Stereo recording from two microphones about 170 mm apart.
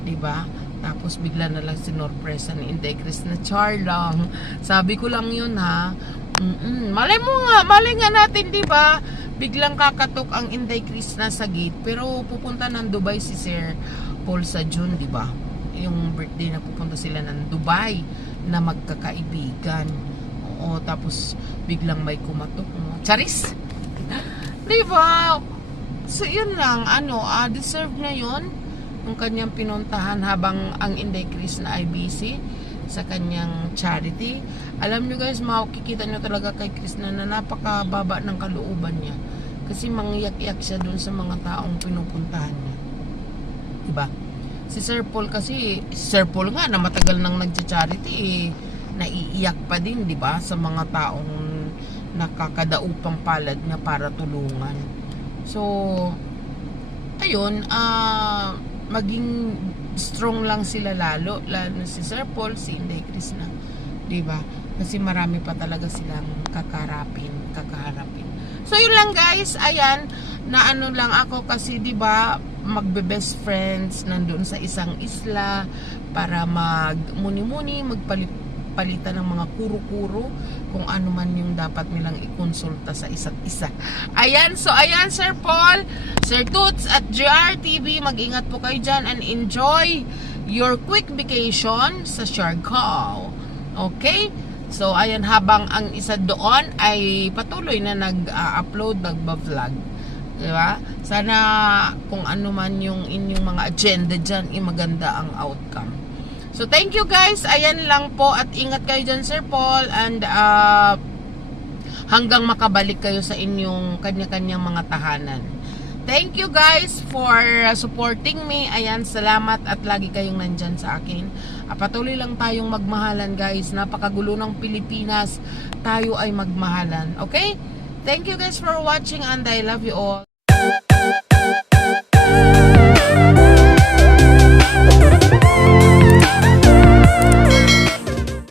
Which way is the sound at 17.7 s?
10° right (ahead or behind).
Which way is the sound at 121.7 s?
15° right (ahead or behind).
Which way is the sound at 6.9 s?
5° right (ahead or behind).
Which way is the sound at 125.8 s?
15° right (ahead or behind).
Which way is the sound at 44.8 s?
15° right (ahead or behind).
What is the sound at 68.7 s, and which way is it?
Speech, 15° right (ahead or behind).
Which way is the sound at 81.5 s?
15° right (ahead or behind).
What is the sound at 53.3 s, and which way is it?
Speech, 15° right (ahead or behind).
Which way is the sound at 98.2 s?
15° right (ahead or behind).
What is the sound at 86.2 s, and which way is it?
Speech, 15° right (ahead or behind).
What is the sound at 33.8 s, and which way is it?
Speech, 15° right (ahead or behind).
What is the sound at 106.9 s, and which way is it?
Speech, 15° right (ahead or behind).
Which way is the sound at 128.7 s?
15° right (ahead or behind).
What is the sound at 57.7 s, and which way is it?
Speech, 15° right (ahead or behind).